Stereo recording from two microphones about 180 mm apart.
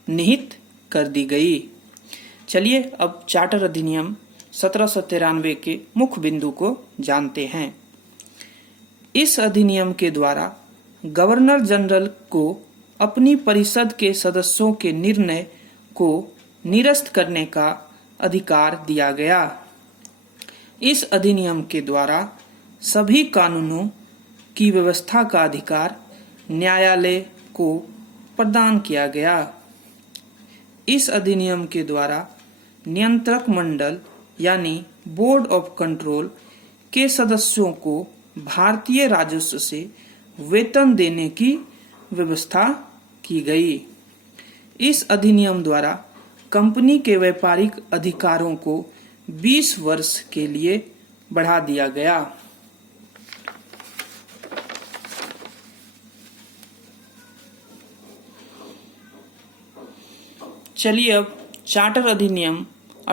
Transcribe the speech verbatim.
निहित कर दी गई। चलिए अब चार्टर अधिनियम सत्रह सौ तिरानवे के मुख्य बिंदु को जानते हैं। इस अधिनियम के द्वारा गवर्नर जनरल को अपनी परिषद के सदस्यों के निर्णय को निरस्त करने का अधिकार दिया गया। इस अधिनियम के द्वारा सभी कानूनों की व्यवस्था का अधिकार न्यायालय को प्रदान किया गया। इस अधिनियम के द्वारा नियंत्रक मंडल यानी बोर्ड ऑफ कंट्रोल के सदस्यों को भारतीय राजस्व से वेतन देने की व्यवस्था की गई। इस अधिनियम द्वारा कंपनी के व्यापारिक अधिकारों को बीस वर्ष के लिए बढ़ा दिया गया। चलिए अब चार्टर अधिनियम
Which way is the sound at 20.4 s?
55° right (ahead or behind).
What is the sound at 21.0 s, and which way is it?
Speech, 55° right (ahead or behind).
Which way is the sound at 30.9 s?
55° right (ahead or behind).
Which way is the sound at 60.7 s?
45° right (ahead or behind).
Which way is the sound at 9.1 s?
55° right (ahead or behind).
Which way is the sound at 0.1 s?
50° right (ahead or behind).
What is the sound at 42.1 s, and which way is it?
A man's voice, 55° right (ahead or behind).